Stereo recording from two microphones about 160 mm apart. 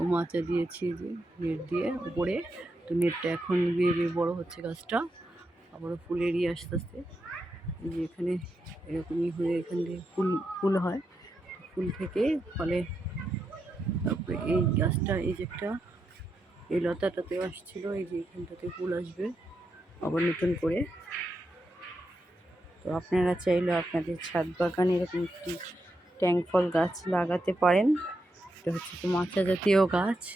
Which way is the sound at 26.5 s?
5° left (ahead or behind).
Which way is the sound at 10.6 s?
20° left (ahead or behind).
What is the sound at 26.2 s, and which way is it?
Speech, 15° left (ahead or behind).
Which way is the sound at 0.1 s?
10° right (ahead or behind).